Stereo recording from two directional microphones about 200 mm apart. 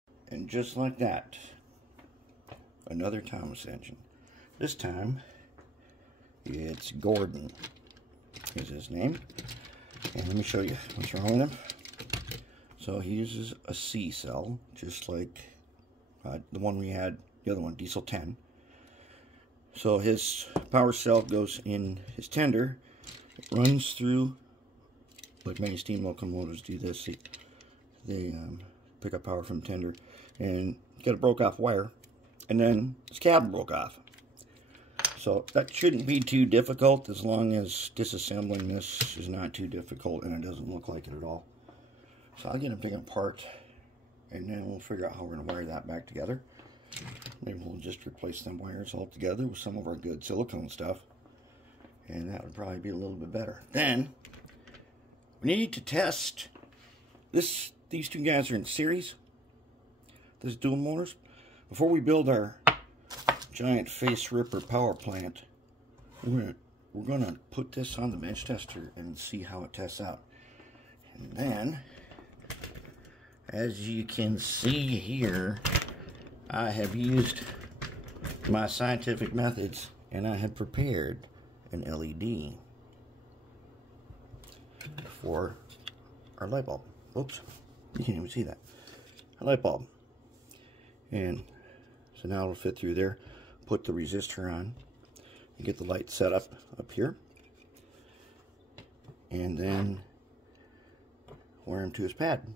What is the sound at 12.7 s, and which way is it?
Speech, 30° right (ahead or behind).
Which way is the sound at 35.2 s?
30° right (ahead or behind).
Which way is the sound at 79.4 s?
25° right (ahead or behind).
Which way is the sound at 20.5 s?
35° right (ahead or behind).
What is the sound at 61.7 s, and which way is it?
Speech, 35° right (ahead or behind).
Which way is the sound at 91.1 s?
35° right (ahead or behind).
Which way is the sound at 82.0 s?
15° right (ahead or behind).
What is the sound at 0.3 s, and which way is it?
Speech, 30° right (ahead or behind).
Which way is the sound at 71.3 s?
20° right (ahead or behind).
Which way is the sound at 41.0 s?
30° right (ahead or behind).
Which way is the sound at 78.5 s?
5° right (ahead or behind).